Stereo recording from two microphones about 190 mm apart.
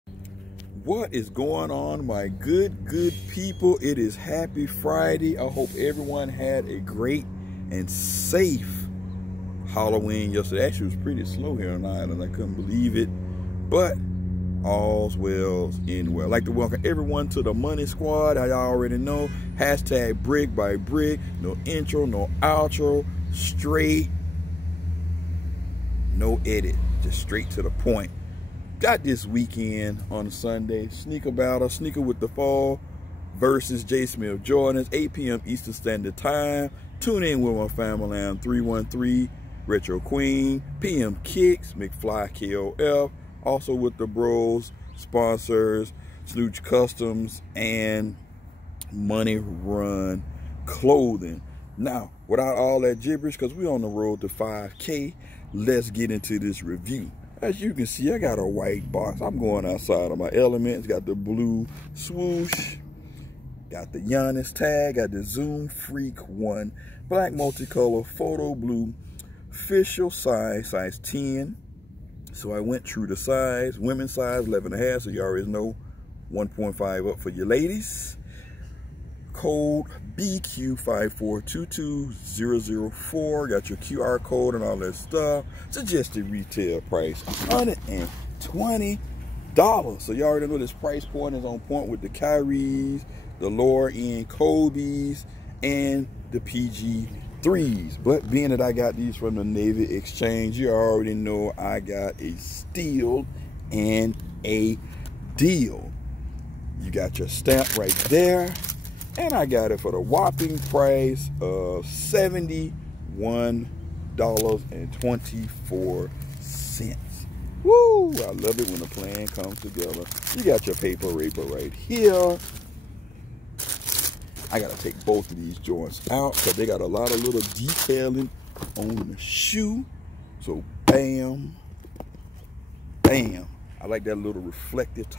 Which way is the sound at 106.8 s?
Centre (ahead or behind).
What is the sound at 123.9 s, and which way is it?
Crumpling, 15° left (ahead or behind).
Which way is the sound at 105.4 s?
5° left (ahead or behind).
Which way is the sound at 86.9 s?
30° left (ahead or behind).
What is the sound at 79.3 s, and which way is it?
Speech, 10° left (ahead or behind).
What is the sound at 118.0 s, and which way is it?
Speech, 15° left (ahead or behind).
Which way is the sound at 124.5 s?
15° left (ahead or behind).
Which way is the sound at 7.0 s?
10° left (ahead or behind).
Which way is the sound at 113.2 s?
5° left (ahead or behind).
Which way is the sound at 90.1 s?
15° left (ahead or behind).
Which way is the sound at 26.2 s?
10° left (ahead or behind).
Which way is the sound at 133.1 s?
5° left (ahead or behind).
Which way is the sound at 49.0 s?
5° left (ahead or behind).